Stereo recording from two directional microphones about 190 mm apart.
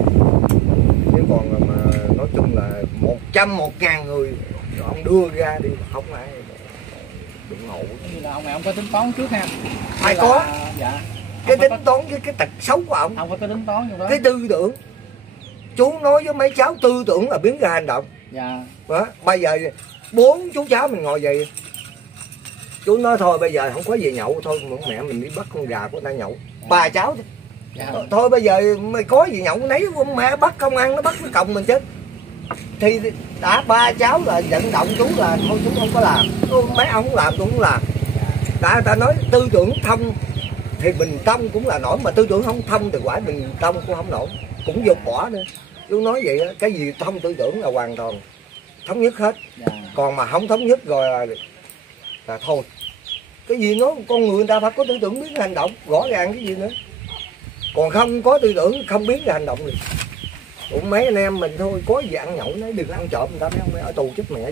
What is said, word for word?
Chứ còn mà nói chung là một trăm một ngàn người ông đưa ra đi không ai đụng ngộ. Như là ông này ông có tính toán trước ha? Ai có? Là... Dạ. Cái tính có... toán với cái tật xấu của ông. Ông có cái tính toán như đó. Cái tư tưởng. Chú nói với mấy cháu tư tưởng là biến ra hành động. Dạ. Đó. Bây giờ bốn chú cháu mình ngồi vậy. Chú nói thôi bây giờ không có gì nhậu, thôi mẹ mình đi bắt con gà của ta nhậu. Dạ. Bà cháu chứ. Dạ. Thôi bây giờ mày có gì nhậu nấy, mẹ bắt công ăn nó bắt nó còng mình chứ. Thì đã ba cháu là vận động chú là thôi chú không có làm, mấy ông không làm tôi không làm. Đã ta nói tư tưởng thông thì mình thông cũng là nổi, mà tư tưởng không thông thì quả mình thông cũng không nổi, cũng vượt bỏ nữa. Chú nói vậy đó, cái gì thông tư tưởng là hoàn toàn thống nhất hết. Còn mà không thống nhất rồi là, là thôi. Cái gì nó con người, người ta phải có tư tưởng biết hành động rõ ràng, cái gì nữa. Còn không có tư tưởng không biết là hành động gì. Cũng mấy anh em mình thôi, có gì ăn nhậu nấy, đừng ăn trộm người ta, mấy ông ở tù chết mẹ.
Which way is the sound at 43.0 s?
15° left (ahead or behind).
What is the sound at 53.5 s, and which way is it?
Speech, 15° left (ahead or behind).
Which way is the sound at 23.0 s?
15° left (ahead or behind).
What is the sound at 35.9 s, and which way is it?
Speech, 15° left (ahead or behind).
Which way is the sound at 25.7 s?
15° left (ahead or behind).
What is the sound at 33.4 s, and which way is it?
Speech, 15° left (ahead or behind).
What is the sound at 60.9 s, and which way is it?
Speech, 15° left (ahead or behind).